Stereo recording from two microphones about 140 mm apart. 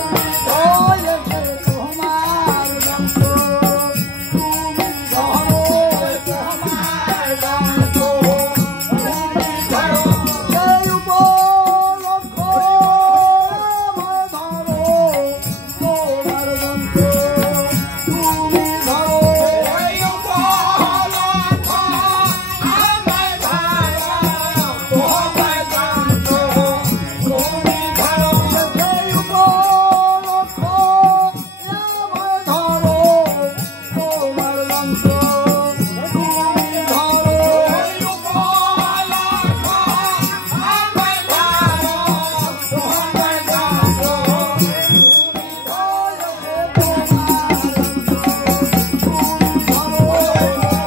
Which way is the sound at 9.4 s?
20° right (ahead or behind).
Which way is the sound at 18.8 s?
20° right (ahead or behind).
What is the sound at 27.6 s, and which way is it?
Music, 20° right (ahead or behind).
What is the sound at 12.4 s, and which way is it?
Music, 20° right (ahead or behind).